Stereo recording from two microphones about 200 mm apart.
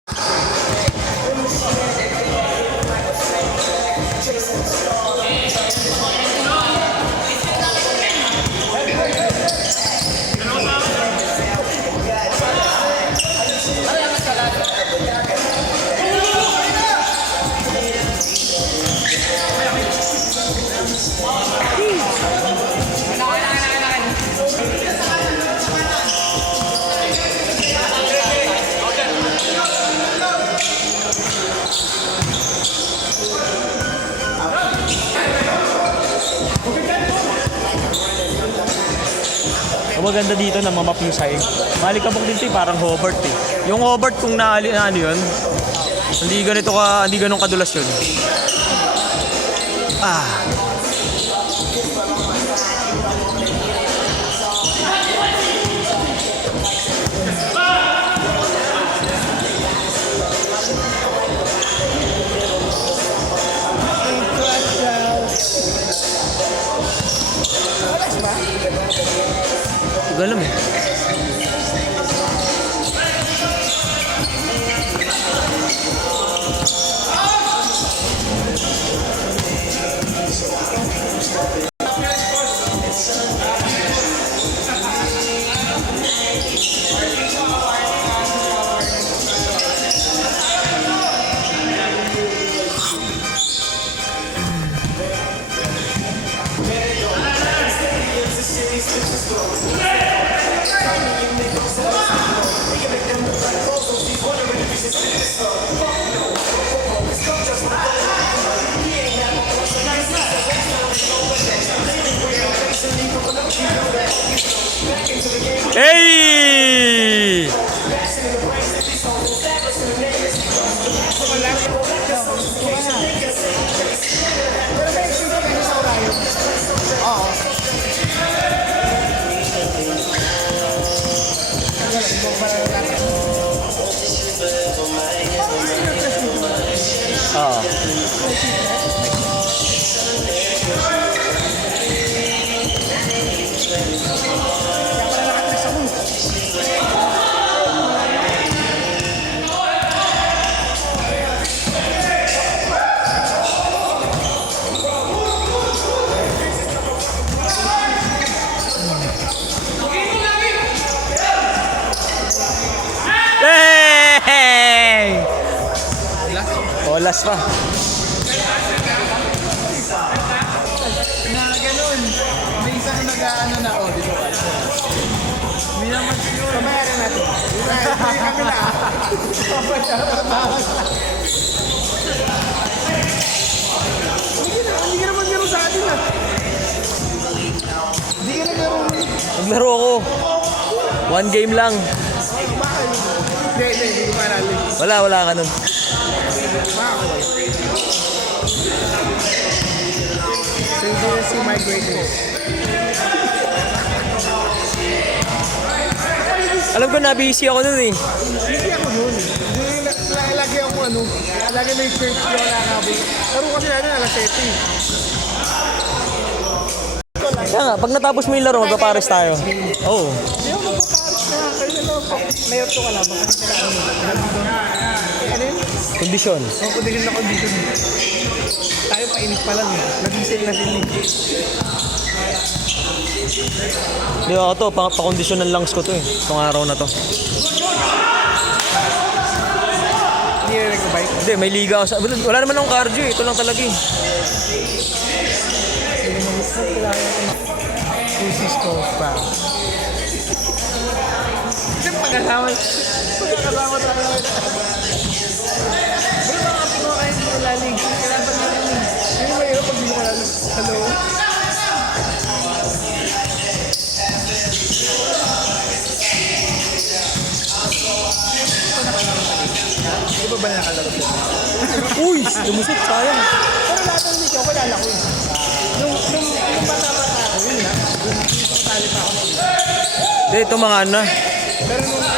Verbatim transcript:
Ang maganda dito na mamap yung sahig. Malikabok dito eh, parang Hobart eh. Yung Hobart kung na, na ano yun, hindi ganito ka, hindi ganun kadulas yun. Ah. Galam eh. Hey! Oh. Olas pa. Na ganun. May isang nag-ano na oh, dito ka. May naman siguro. Kabayaran natin. May kami na. Hindi ka naman garo sa atin ah. Hindi ka naglaro. Naglaro ako. One game lang. Hindi, hindi. Hindi ko parali. Wala, wala ka nun. So you didn't see my greatness. Alam ko na busy ako nun eh. Busy ako nun eh. Lagi ako ano, lagi may shirt ko na nakabig. Laro kasi natin alas sete. Kaya nga, pag natapos mo yung laro, magpapares tayo. Oo. Hindi ako magpapares na. Kaya na lang, mayor to ka lang. Baka nila ano. Ano yun? Kondisyon. Oo, oh, kondisyon na kondisyon. Tayo painit pa lang eh. Nag-sale na sila. Hindi ako to, pa-kondisyon ng lungs ko to eh. Itong araw na to. Hindi na nag-bike? Hindi, may liga ako sa... Wala naman akong cardio eh. Ito lang talaga eh. Pusis ko pa. Kasi pagkasama pagkasama talaga. Bro, mga pino kayo sa lalig. Kailangan pa natin. Hindi ba yun pag hindi ka lalig? Hello? Di ba ba nakalaro siya? Uy! Lumusot, sayang. Pero lahat ng video, kilala ko yun. Nung, nung, nung bata-bata ako, yun na. Yung isang tali pa ako. Hindi, ito mga ano. Pero nung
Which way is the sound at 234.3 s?
5° left (ahead or behind).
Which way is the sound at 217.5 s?
20° left (ahead or behind).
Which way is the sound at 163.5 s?
5° left (ahead or behind).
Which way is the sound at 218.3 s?
10° left (ahead or behind).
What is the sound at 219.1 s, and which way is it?
Speech, 25° left (ahead or behind).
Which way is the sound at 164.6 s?
Centre (ahead or behind).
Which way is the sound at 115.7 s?
5° left (ahead or behind).